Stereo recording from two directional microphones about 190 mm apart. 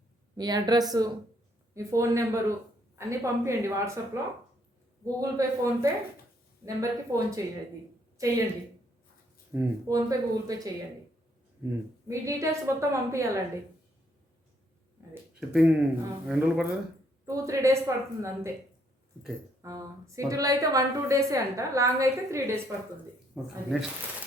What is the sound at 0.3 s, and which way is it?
Speech, 20° right (ahead or behind).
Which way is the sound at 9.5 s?
15° right (ahead or behind).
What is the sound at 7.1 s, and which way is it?
Speech, 15° right (ahead or behind).